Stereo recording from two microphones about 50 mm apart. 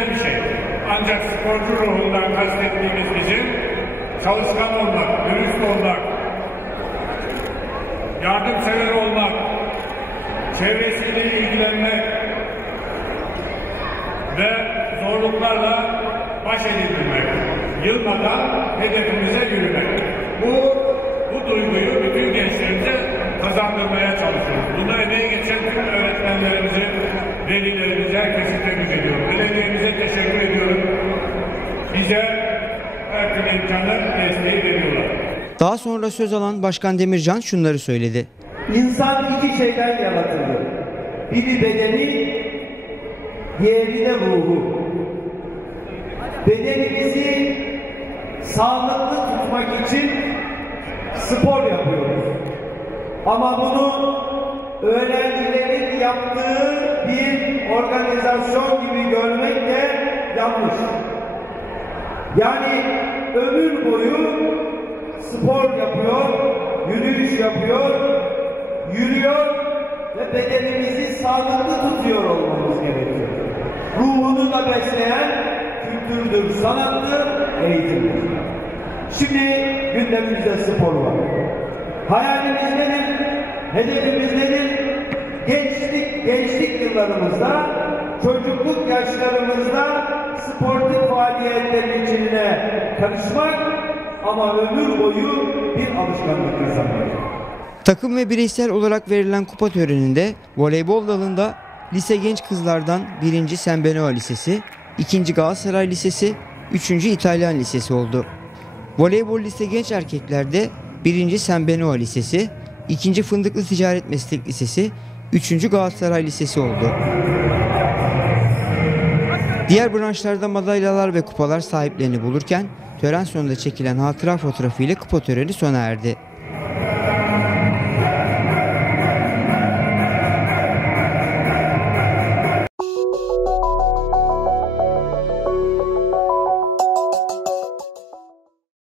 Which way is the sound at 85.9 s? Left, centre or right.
Left.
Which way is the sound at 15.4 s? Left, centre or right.
Left.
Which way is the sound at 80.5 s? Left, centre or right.
Left.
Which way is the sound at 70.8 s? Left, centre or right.
Left.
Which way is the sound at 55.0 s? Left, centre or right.
Right.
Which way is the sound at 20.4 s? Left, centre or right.
Left.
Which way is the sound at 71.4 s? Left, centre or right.
Left.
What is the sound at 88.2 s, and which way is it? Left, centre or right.
A man's voice, left.